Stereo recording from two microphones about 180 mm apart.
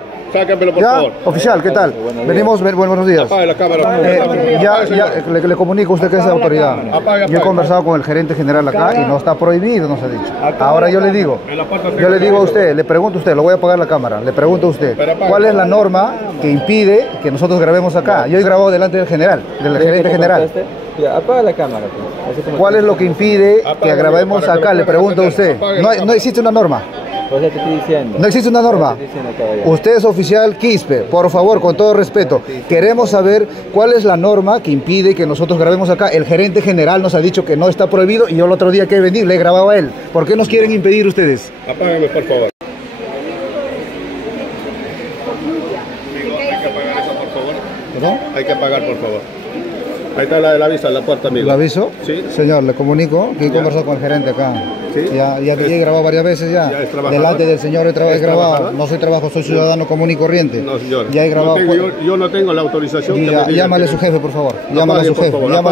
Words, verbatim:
Sácamelo, por ya, favor. Oficial, ¿qué tal? Buenos Venimos, días. buenos días. Apague la cámara. Eh, ya ya le, le comunico a usted que es autoridad. Apague, apague. Yo he conversado con el gerente general acá y no está prohibido, nos ha dicho. Ahora yo le digo, yo le digo a usted, le pregunto a usted, lo voy a apagar la cámara, le pregunto a usted, ¿cuál es la norma que impide que nosotros grabemos acá? Yo he grabado delante del general, del gerente general. Apaga la cámara. ¿Cuál es lo que impide que grabemos acá? Le pregunto a usted. No, no existe una norma. Pues ya te estoy diciendo. No existe una norma. Usted es oficial Quispe, por favor, con todo respeto. Queremos saber cuál es la norma que impide que nosotros grabemos acá. El gerente general nos ha dicho que no está prohibido y yo el otro día que he venido le he grabado a él. ¿Por qué nos quieren impedir ustedes? Apáguenme, por favor. Amigo, hay que apagar eso, por favor. ¿Perdón? Hay que apagar, por favor. Ahí está la del aviso, la puerta, amigo. ¿El aviso? Sí. Señor, le comunico que he conversado con el gerente acá. ¿Sí? Ya, ya he grabado varias veces ya. ¿Ya es delante del señor he, he grabado. No soy trabajo, soy ciudadano común y corriente. No, señor. Ya he grabado. No tengo, yo, yo no tengo la autorización. Ya, llámale a su jefe, por favor. Llámale a su jefe.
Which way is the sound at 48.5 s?
55° left (ahead or behind).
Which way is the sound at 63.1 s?
40° left (ahead or behind).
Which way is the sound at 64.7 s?
40° left (ahead or behind).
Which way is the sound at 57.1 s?
50° left (ahead or behind).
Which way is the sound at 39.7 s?
10° left (ahead or behind).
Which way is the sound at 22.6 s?
20° left (ahead or behind).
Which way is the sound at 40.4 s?
50° left (ahead or behind).